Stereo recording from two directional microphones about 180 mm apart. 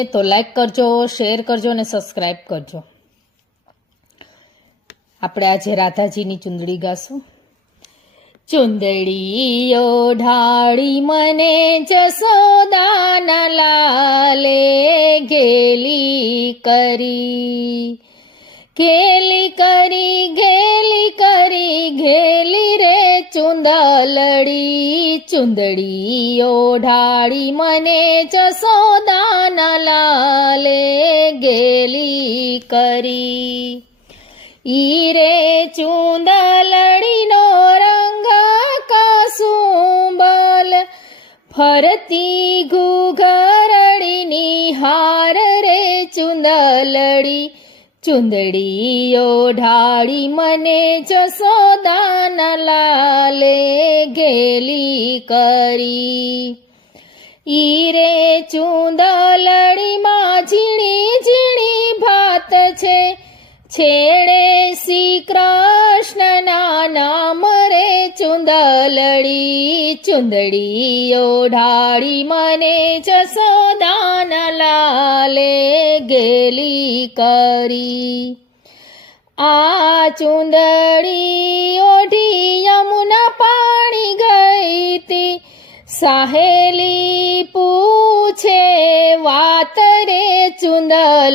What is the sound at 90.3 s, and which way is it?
Female singing, 25° left (ahead or behind).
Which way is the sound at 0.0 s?
20° left (ahead or behind).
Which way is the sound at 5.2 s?
25° left (ahead or behind).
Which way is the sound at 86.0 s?
25° left (ahead or behind).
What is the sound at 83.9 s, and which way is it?
Child singing, 25° left (ahead or behind).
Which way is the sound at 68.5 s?
25° left (ahead or behind).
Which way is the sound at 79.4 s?
25° left (ahead or behind).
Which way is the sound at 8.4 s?
30° left (ahead or behind).